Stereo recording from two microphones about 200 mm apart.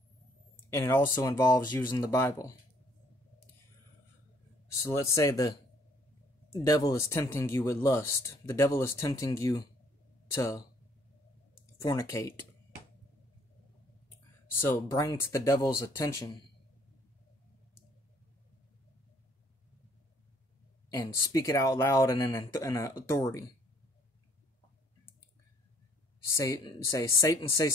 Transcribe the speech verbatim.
And it also involves using the Bible. So let's say the devil is tempting you with lust. The devil is tempting you to fornicate. So bring to the devil's attention and speak it out loud and in an authority. Say, say, Satan, say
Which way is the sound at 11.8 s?
15° left (ahead or behind).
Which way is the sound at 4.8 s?
15° left (ahead or behind).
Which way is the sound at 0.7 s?
10° left (ahead or behind).